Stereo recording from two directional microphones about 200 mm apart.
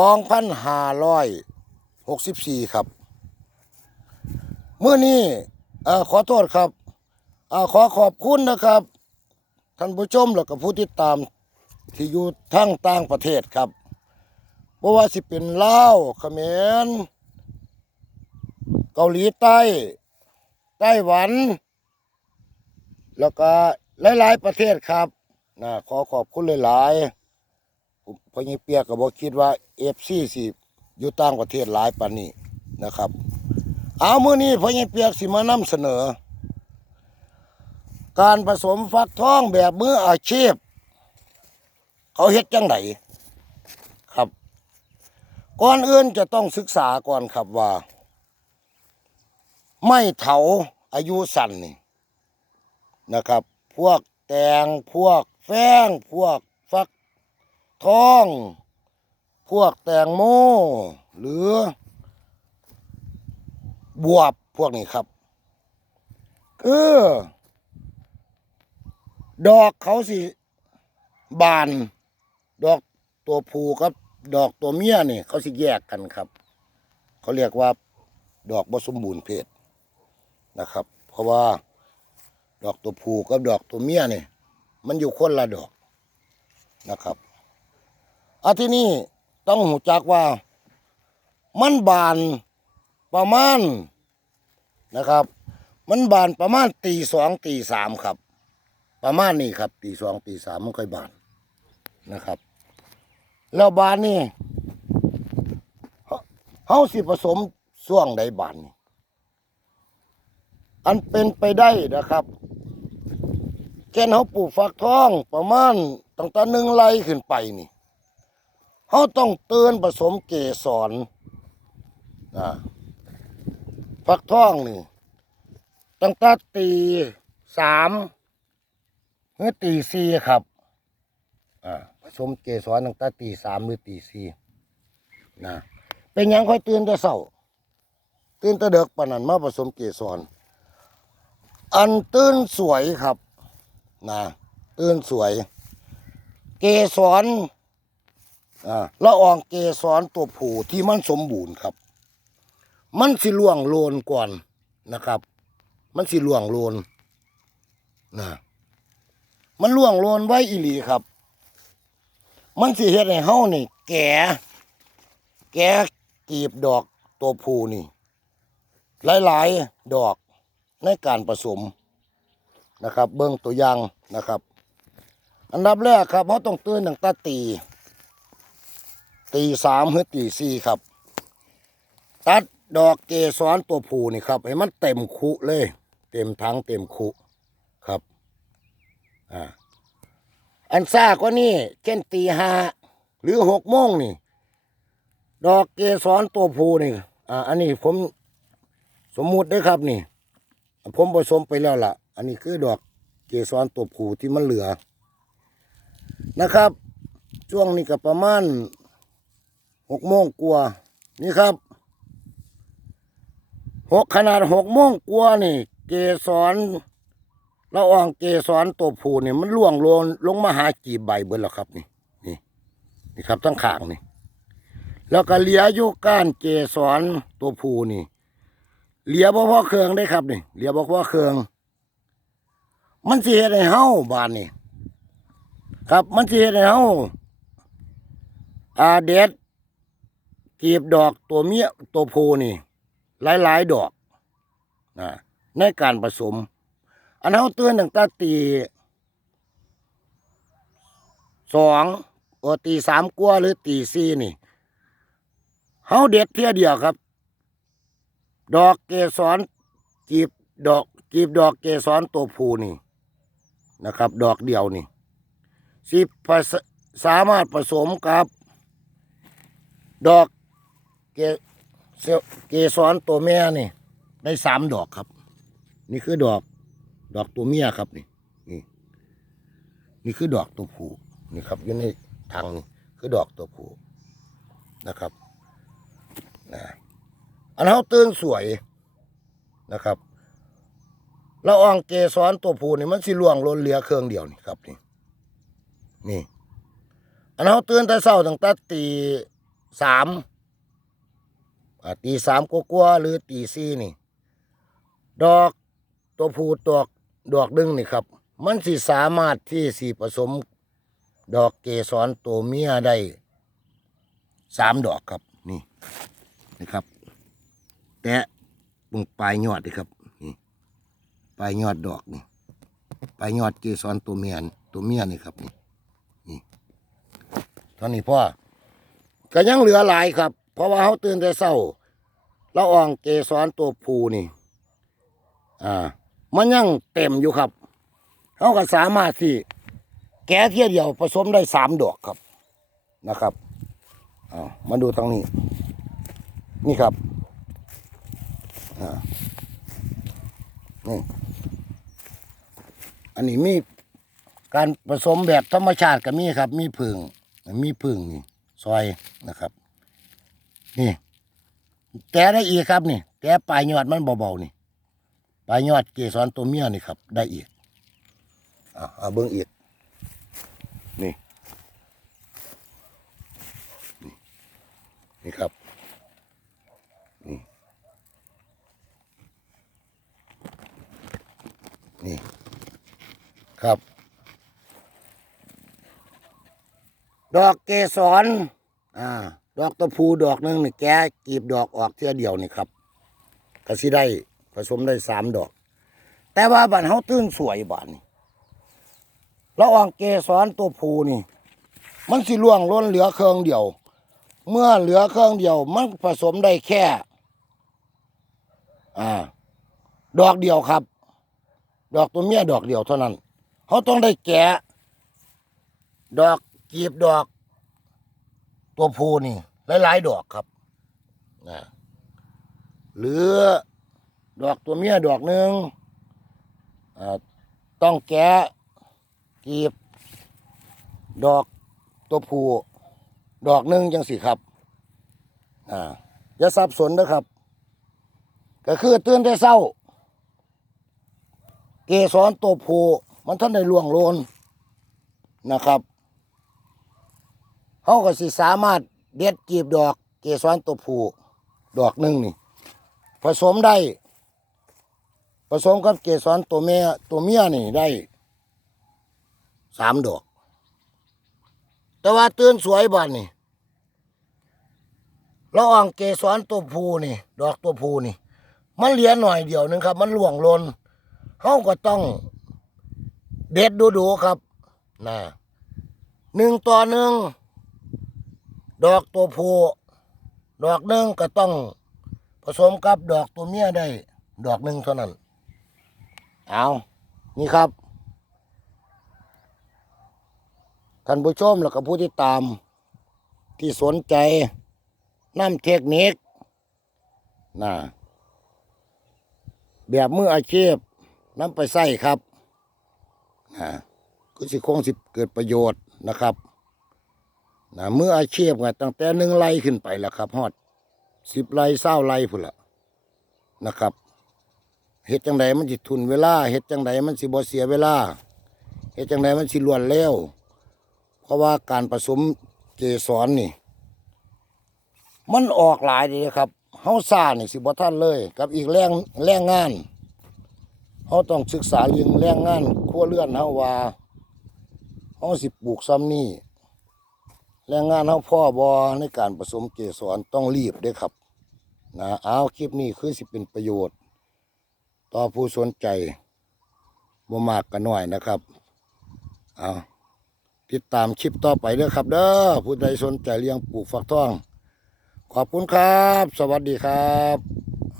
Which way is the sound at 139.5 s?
Centre (ahead or behind).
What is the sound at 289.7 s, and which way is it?
Speech, 5° right (ahead or behind).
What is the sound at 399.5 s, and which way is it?
Speech, 10° right (ahead or behind).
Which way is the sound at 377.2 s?
10° right (ahead or behind).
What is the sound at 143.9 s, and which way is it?
Speech, centre (ahead or behind).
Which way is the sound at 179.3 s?
Centre (ahead or behind).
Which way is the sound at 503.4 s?
5° right (ahead or behind).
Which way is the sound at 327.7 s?
5° right (ahead or behind).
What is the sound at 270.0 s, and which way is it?
Speech, centre (ahead or behind).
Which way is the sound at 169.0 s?
5° left (ahead or behind).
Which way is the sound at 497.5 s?
5° right (ahead or behind).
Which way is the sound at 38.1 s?
10° right (ahead or behind).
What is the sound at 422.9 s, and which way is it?
A man's voice, centre (ahead or behind).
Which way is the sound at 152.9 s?
5° right (ahead or behind).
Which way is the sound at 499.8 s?
10° right (ahead or behind).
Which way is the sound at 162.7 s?
10° right (ahead or behind).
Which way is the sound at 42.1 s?
10° right (ahead or behind).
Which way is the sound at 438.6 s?
5° right (ahead or behind).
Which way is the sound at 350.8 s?
10° right (ahead or behind).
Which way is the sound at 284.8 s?
5° right (ahead or behind).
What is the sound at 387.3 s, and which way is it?
Speech, 15° right (ahead or behind).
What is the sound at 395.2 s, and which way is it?
A man's voice, 10° right (ahead or behind).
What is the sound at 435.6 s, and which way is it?
A man's voice, 10° right (ahead or behind).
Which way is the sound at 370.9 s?
10° right (ahead or behind).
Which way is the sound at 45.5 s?
10° right (ahead or behind).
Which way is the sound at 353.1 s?
15° right (ahead or behind).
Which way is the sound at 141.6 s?
5° right (ahead or behind).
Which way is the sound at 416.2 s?
5° right (ahead or behind).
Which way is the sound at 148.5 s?
10° right (ahead or behind).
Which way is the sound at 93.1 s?
5° left (ahead or behind).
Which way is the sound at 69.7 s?
5° right (ahead or behind).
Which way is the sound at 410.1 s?
5° right (ahead or behind).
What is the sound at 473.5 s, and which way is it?
A man's voice, centre (ahead or behind).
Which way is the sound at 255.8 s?
5° right (ahead or behind).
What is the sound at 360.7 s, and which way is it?
Speech, centre (ahead or behind).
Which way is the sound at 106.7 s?
Centre (ahead or behind).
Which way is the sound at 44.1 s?
10° right (ahead or behind).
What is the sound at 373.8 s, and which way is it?
Pig, 5° right (ahead or behind).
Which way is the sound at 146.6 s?
5° right (ahead or behind).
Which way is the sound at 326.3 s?
Centre (ahead or behind).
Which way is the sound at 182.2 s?
5° left (ahead or behind).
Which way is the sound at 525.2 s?
10° left (ahead or behind).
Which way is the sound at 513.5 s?
5° right (ahead or behind).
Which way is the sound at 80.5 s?
5° right (ahead or behind).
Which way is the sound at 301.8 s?
5° right (ahead or behind).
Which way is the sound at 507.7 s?
5° right (ahead or behind).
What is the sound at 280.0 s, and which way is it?
Speech, 5° right (ahead or behind).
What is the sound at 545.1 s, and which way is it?
Speech, centre (ahead or behind).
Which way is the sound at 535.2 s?
5° left (ahead or behind).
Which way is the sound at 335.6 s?
5° right (ahead or behind).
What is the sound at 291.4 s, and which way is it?
Speech, 5° right (ahead or behind).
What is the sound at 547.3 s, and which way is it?
Speech, 5° right (ahead or behind).